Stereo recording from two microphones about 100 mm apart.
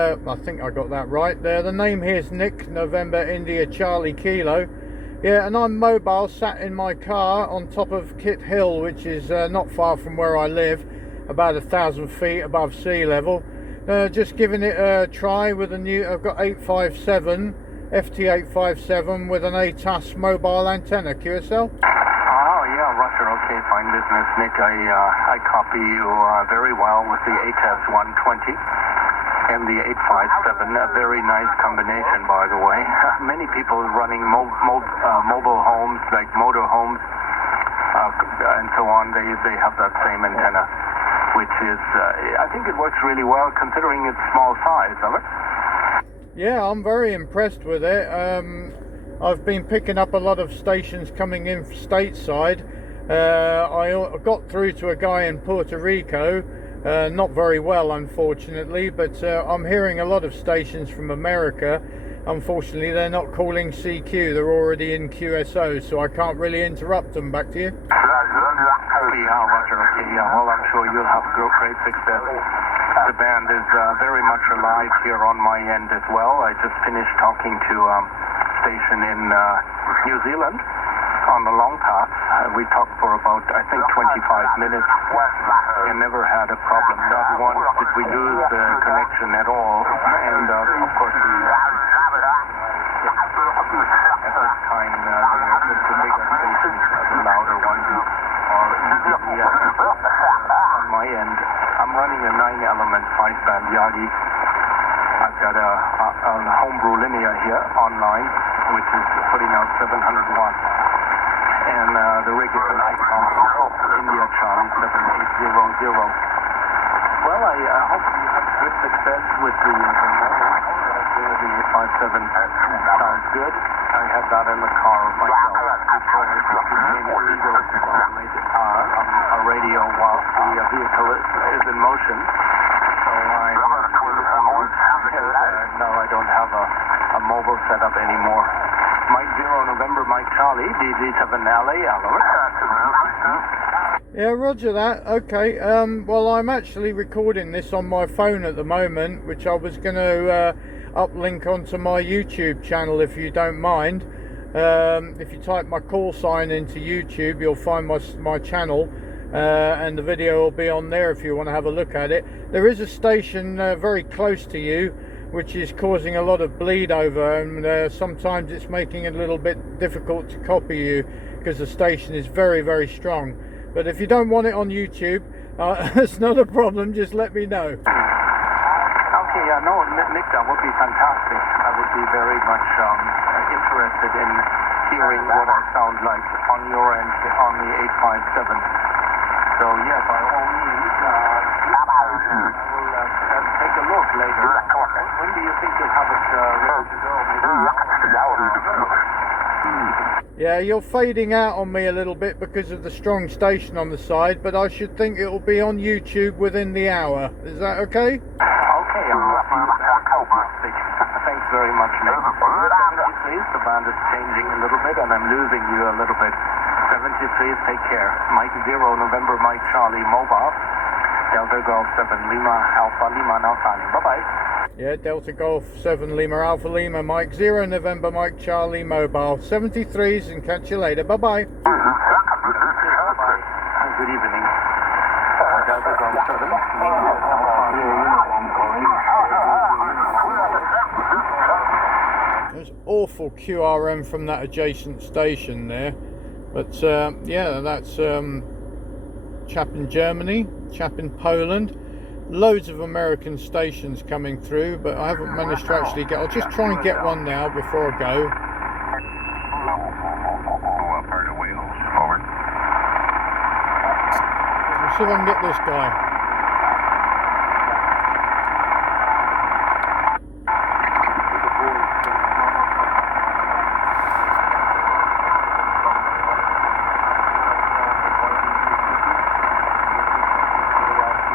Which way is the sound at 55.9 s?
25° right (ahead or behind).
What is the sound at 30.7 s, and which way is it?
Speech, 30° right (ahead or behind).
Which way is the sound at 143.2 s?
35° right (ahead or behind).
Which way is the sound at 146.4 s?
20° right (ahead or behind).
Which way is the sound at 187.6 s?
25° right (ahead or behind).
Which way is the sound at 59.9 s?
35° right (ahead or behind).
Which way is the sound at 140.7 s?
30° right (ahead or behind).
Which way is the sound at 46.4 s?
20° right (ahead or behind).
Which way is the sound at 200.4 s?
25° right (ahead or behind).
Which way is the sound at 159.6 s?
30° right (ahead or behind).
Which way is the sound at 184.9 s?
30° right (ahead or behind).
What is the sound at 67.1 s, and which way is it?
Radio, 35° right (ahead or behind).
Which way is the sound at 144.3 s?
20° right (ahead or behind).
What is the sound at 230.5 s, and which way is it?
Speech, 25° right (ahead or behind).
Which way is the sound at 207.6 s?
30° right (ahead or behind).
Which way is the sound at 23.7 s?
20° right (ahead or behind).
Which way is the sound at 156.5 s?
30° right (ahead or behind).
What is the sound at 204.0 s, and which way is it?
Speech, 30° right (ahead or behind).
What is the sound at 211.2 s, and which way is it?
Speech, 35° right (ahead or behind).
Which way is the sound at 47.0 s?
25° right (ahead or behind).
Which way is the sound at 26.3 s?
25° right (ahead or behind).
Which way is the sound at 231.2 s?
30° right (ahead or behind).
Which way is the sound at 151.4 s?
25° right (ahead or behind).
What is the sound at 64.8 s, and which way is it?
Speech, 30° right (ahead or behind).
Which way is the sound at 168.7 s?
30° right (ahead or behind).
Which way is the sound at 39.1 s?
25° right (ahead or behind).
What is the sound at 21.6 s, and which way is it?
Radio, 25° right (ahead or behind).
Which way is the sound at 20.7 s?
25° right (ahead or behind).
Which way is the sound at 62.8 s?
30° right (ahead or behind).